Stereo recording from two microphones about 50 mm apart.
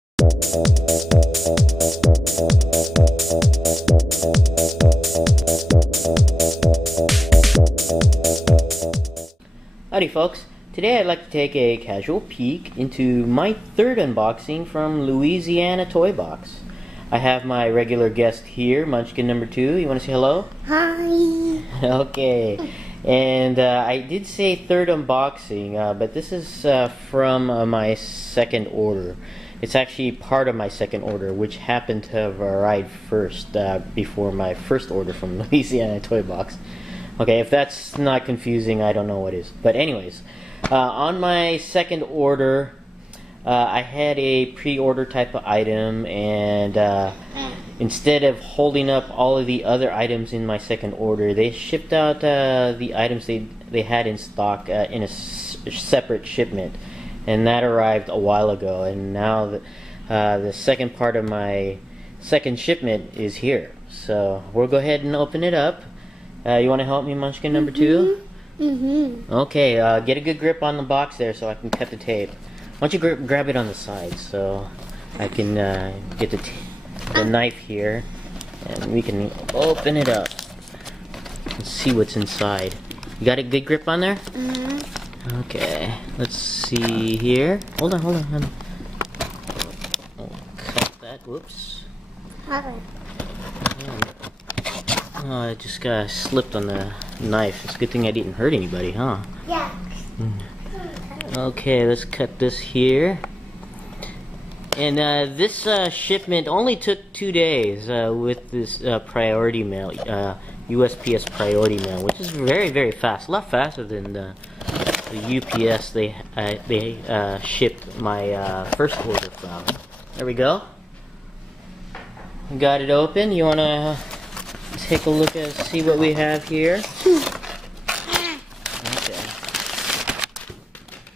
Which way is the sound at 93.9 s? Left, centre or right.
Left.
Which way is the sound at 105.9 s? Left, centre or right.
Left.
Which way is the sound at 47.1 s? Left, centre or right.
Right.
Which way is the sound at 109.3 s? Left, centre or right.
Left.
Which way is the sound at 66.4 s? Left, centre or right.
Centre.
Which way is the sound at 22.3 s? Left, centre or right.
Centre.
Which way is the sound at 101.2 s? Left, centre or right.
Left.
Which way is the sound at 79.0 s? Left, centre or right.
Centre.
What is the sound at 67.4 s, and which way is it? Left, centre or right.
Speech, centre.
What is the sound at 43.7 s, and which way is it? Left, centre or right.
Speech, centre.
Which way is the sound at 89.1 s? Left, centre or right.
Centre.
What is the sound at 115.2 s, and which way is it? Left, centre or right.
Speech, centre.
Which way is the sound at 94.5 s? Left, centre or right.
Centre.